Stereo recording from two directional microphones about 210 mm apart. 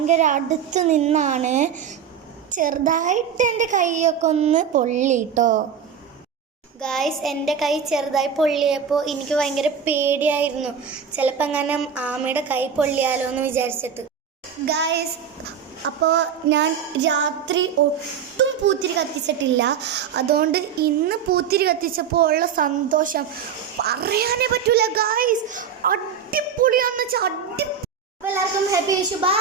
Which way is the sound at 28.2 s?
15° right (ahead or behind).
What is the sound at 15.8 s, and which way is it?
A woman's voice, 60° right (ahead or behind).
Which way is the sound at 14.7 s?
55° right (ahead or behind).